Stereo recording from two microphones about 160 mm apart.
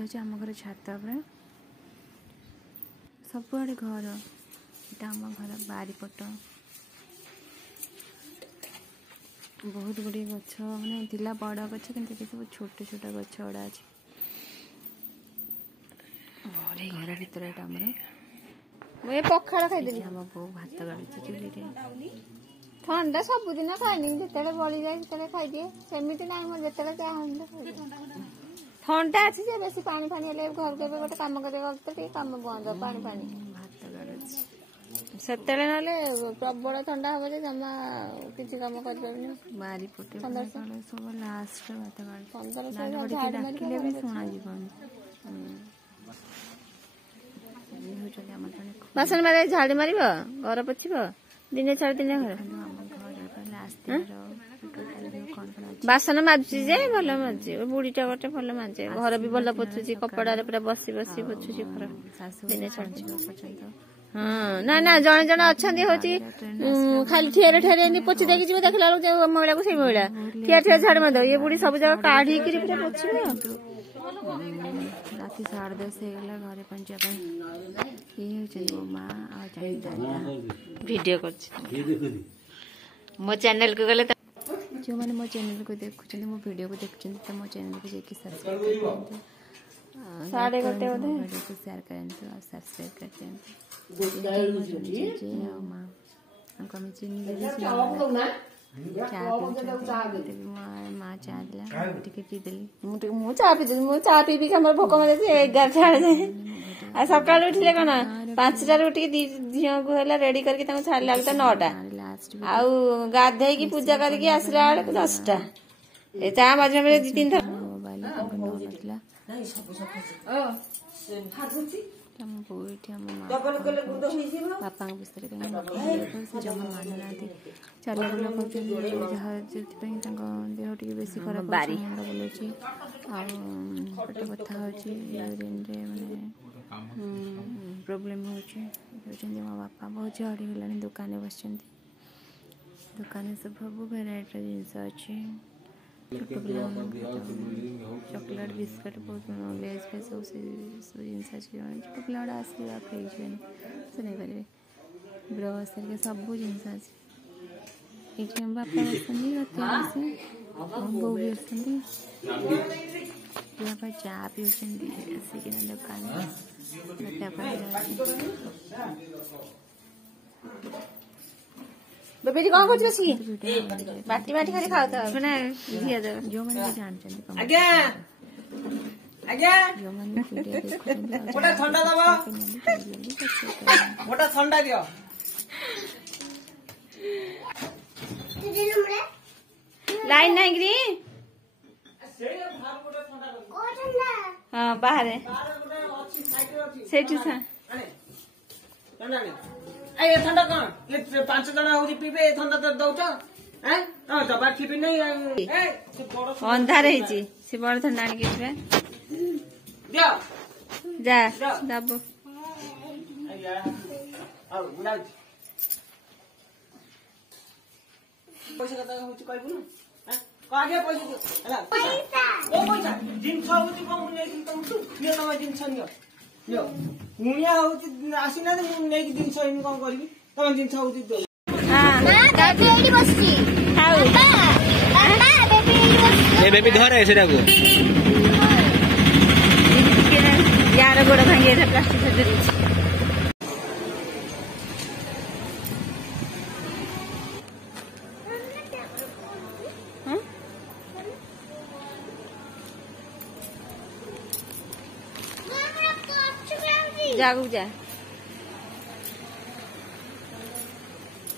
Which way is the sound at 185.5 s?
Centre (ahead or behind).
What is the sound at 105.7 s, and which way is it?
A woman's voice, 10° right (ahead or behind).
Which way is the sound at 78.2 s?
Centre (ahead or behind).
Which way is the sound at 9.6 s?
Centre (ahead or behind).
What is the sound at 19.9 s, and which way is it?
Speech, centre (ahead or behind).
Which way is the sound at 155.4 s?
Centre (ahead or behind).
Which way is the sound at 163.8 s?
Centre (ahead or behind).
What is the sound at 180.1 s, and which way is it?
Speech, 25° right (ahead or behind).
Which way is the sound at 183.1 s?
10° right (ahead or behind).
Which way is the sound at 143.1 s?
Centre (ahead or behind).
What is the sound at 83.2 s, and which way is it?
A woman's voice, 5° right (ahead or behind).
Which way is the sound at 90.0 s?
5° right (ahead or behind).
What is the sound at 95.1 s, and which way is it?
A woman's voice, centre (ahead or behind).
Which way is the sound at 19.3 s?
25° right (ahead or behind).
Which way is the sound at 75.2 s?
Centre (ahead or behind).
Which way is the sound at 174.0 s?
Centre (ahead or behind).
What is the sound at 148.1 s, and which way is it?
A woman's voice, centre (ahead or behind).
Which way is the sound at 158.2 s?
Centre (ahead or behind).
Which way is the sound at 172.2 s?
20° right (ahead or behind).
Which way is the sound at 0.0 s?
Centre (ahead or behind).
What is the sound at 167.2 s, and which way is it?
A woman's voice, centre (ahead or behind).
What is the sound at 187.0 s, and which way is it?
Speech, centre (ahead or behind).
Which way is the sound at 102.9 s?
15° right (ahead or behind).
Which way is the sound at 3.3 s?
Centre (ahead or behind).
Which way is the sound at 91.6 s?
Centre (ahead or behind).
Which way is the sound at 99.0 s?
Centre (ahead or behind).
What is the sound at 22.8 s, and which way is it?
A woman's voice, 20° right (ahead or behind).